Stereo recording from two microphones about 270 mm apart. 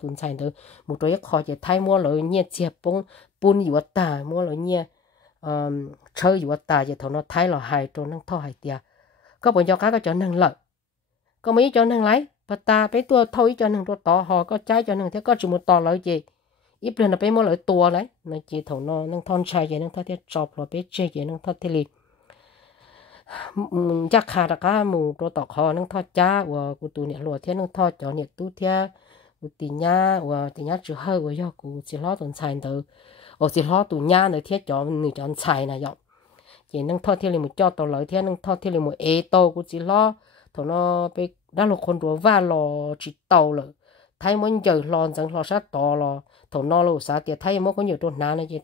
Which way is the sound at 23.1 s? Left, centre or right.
Centre.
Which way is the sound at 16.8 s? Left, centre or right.
Centre.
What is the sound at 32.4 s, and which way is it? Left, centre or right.
Speech, centre.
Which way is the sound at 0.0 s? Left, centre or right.
Left.